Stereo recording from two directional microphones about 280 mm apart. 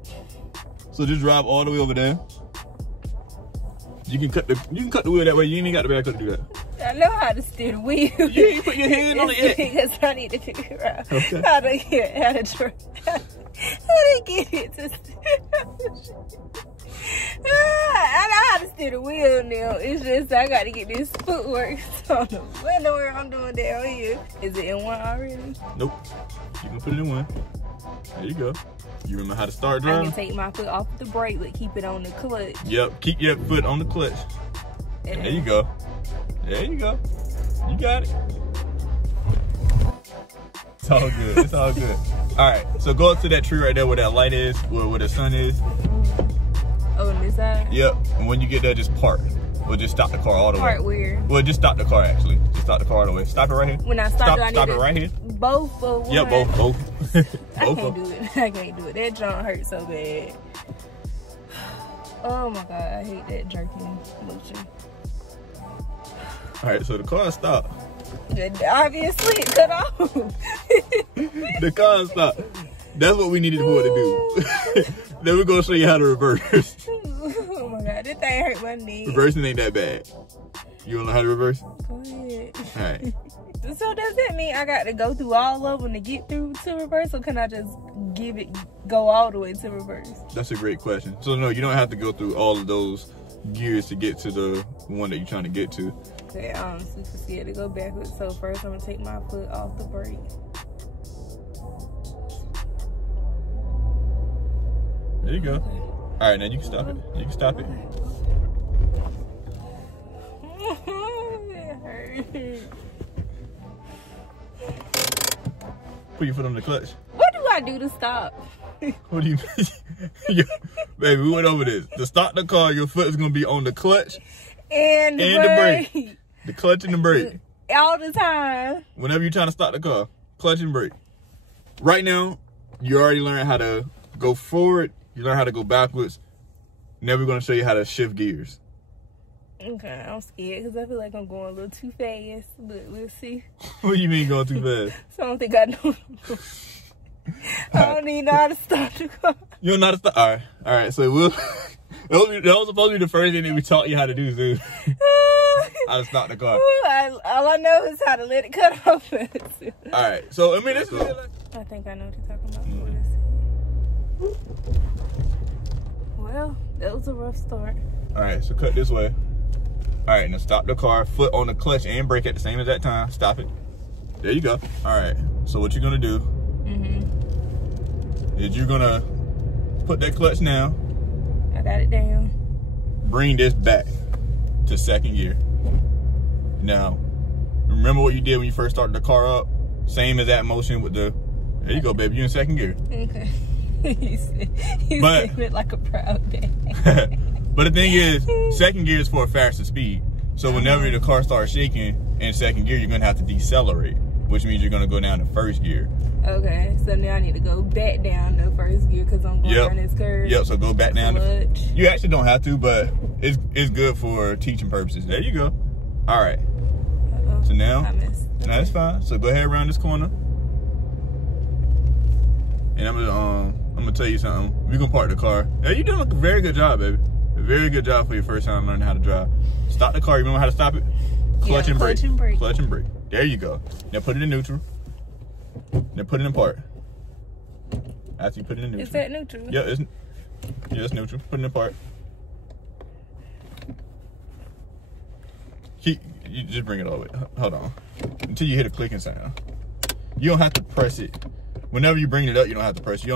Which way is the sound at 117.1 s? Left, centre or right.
Centre.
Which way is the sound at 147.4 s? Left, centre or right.
Centre.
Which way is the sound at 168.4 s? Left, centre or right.
Right.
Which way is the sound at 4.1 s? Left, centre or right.
Centre.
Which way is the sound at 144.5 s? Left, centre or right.
Centre.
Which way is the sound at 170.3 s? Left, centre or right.
Right.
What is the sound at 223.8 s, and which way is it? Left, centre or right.
Speech, right.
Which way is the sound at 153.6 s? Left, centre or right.
Right.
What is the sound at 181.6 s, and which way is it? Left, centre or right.
Speech, centre.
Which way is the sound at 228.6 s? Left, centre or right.
Right.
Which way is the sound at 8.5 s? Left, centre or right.
Right.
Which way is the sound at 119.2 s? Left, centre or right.
Right.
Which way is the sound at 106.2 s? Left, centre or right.
Right.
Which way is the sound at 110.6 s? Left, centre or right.
Centre.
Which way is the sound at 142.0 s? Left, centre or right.
Centre.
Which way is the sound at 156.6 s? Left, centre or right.
Centre.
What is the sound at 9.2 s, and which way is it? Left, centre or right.
Speech, centre.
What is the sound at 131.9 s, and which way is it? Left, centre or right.
Speech, centre.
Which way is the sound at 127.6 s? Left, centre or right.
Centre.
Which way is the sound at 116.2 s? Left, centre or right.
Right.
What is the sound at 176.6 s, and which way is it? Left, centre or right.
Speech, centre.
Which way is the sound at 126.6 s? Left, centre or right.
Right.